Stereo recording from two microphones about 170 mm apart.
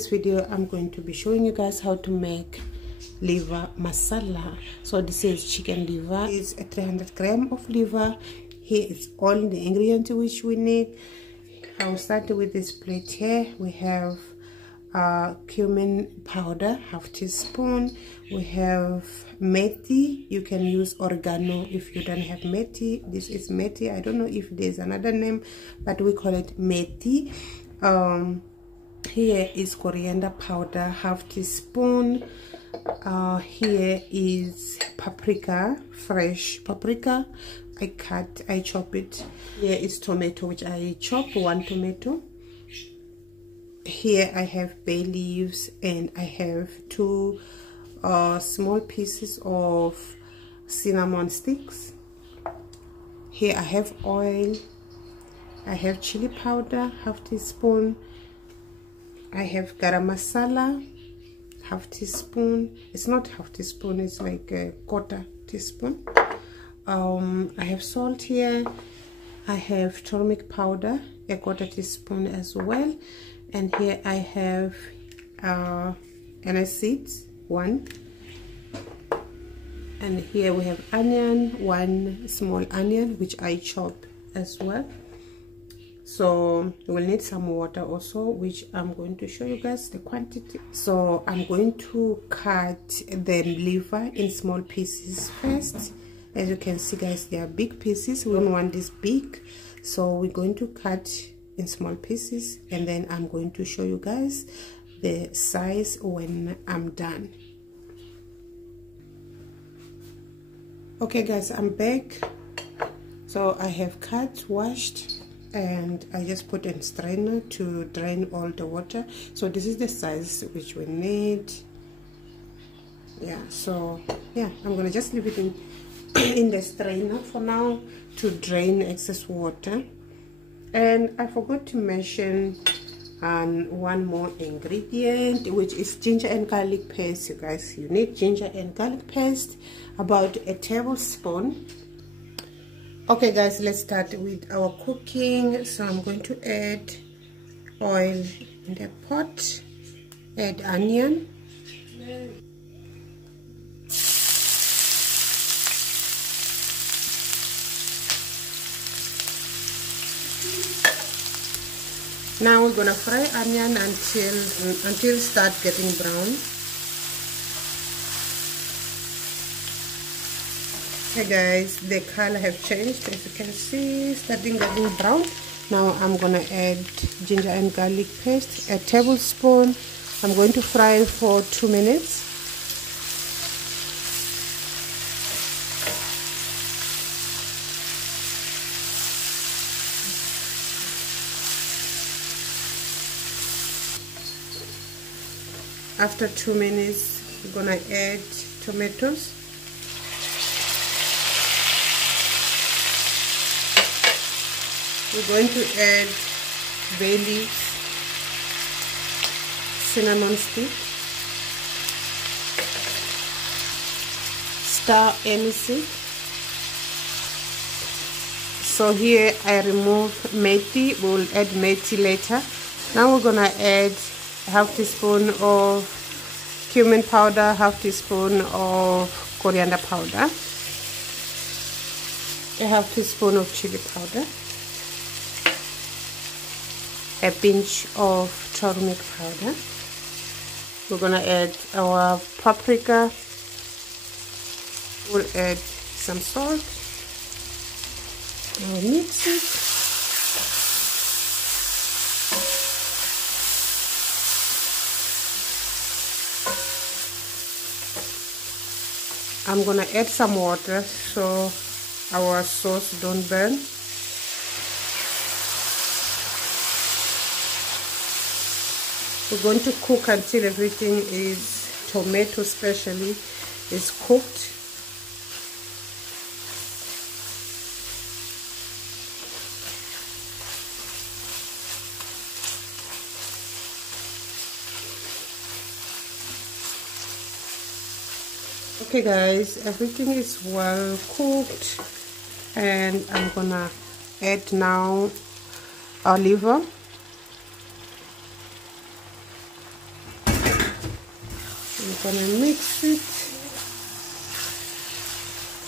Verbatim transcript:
this video I'm going to be showing you guys how to make liver masala. So this is chicken liver. It's a three hundred grams of liver. Here is all the ingredients which we need. I'll start with this plate here. We have uh, cumin powder, half teaspoon. We have methi. You can use oregano if you don't have methi. This is methi. I don't know if there's another name, but we call it methi. Um, here is coriander powder, half teaspoon. Uh, here is paprika, fresh paprika. I cut, I chop it. Here is tomato, which I chop, one tomato. Here I have bay leaves, and I have two uh, small pieces of cinnamon sticks. Here I have oil. I have chili powder, half teaspoon. I have garam masala, half teaspoon. It's not half teaspoon, it's like a quarter teaspoon. Um, I have salt here. I have turmeric powder, a quarter teaspoon as well. And here I have uh, anise seeds, one. And here we have onion, one small onion, which I chop as well. So we'll need some water also, which I'm going to show you guys the quantity. So I'm going to cut the liver in small pieces first. As you can see, guys, they are big pieces. We don't want this big, so we're going to cut in small pieces, and then I'm going to show you guys the size when I'm done. Okay guys, I'm back. So I have cut, washed, and I just put in strainer to drain all the water. So this is the size which we need. Yeah, so yeah, I'm gonna just leave it in in the strainer for now to drain excess water. And I forgot to mention um, one more ingredient, which is ginger and garlic paste. You guys, you need ginger and garlic paste, about a tablespoon. Okay guys, let's start with our cooking. So I'm going to add oil in the pot, add onion, Now we're gonna fry onion until until it start getting brown. Hey guys, the color have changed, as you can see, starting getting brown. Now I'm gonna add ginger and garlic paste, a tablespoon. I'm going to fry for two minutes. After two minutes, we're gonna add tomatoes. We're going to add bay leaves, cinnamon stick, star anise. So here I remove methi. We'll add methi later. Now we're gonna add half teaspoon of cumin powder, half teaspoon of coriander powder, a half teaspoon of chili powder, a pinch of turmeric powder. We're gonna add our paprika. We'll add some salt. We'll mix it. I'm gonna add some water so our sauce don't burn. We're going to cook until everything is, tomato especially, is cooked. Okay guys, everything is well cooked, and I'm gonna add now our liver. I'm gonna mix it.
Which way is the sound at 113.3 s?
40° left (ahead or behind).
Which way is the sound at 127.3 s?
60° left (ahead or behind).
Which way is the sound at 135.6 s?
20° left (ahead or behind).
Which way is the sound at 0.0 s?
30° left (ahead or behind).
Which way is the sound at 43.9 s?
55° left (ahead or behind).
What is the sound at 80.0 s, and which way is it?
Speech, 70° left (ahead or behind).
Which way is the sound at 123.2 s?
45° left (ahead or behind).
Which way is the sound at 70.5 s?
60° left (ahead or behind).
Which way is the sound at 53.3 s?
55° left (ahead or behind).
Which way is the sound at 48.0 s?
55° left (ahead or behind).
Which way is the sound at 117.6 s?
45° left (ahead or behind).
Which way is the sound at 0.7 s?
50° left (ahead or behind).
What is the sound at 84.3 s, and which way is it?
Speech, 70° left (ahead or behind).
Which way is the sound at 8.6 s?
55° left (ahead or behind).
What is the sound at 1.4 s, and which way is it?
A woman's voice, 30° left (ahead or behind).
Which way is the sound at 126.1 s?
40° left (ahead or behind).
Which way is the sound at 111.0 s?
35° left (ahead or behind).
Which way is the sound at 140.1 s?
45° left (ahead or behind).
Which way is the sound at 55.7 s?
55° left (ahead or behind).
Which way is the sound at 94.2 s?
55° left (ahead or behind).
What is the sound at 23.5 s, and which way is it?
Speech, 50° left (ahead or behind).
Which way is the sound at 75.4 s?
55° left (ahead or behind).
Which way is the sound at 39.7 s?
65° left (ahead or behind).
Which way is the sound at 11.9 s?
55° left (ahead or behind).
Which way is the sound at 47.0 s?
60° left (ahead or behind).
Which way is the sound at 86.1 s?
70° left (ahead or behind).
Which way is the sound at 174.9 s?
45° right (ahead or behind).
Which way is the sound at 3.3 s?
45° left (ahead or behind).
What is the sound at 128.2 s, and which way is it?
Speech, 50° left (ahead or behind).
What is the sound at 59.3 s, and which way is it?
Speech, 60° left (ahead or behind).